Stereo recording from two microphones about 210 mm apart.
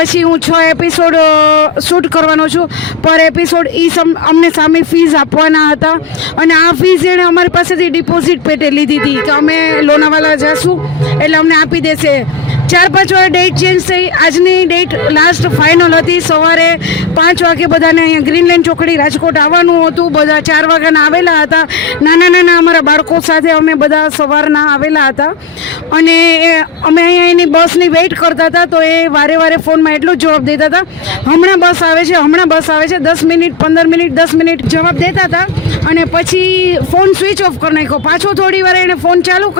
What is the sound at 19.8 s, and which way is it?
Speech, 65° left (ahead or behind).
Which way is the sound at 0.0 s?
65° left (ahead or behind).